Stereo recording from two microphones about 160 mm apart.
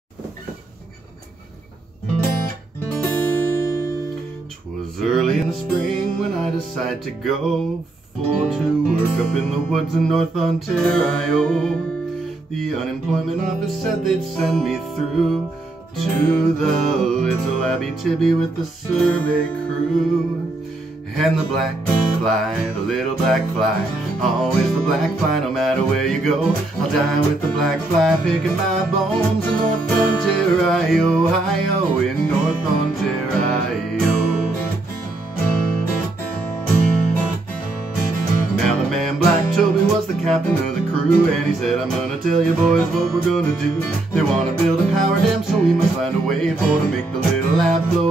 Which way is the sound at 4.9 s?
Centre (ahead or behind).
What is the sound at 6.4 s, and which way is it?
Music, centre (ahead or behind).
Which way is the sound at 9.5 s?
Centre (ahead or behind).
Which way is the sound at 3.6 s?
20° left (ahead or behind).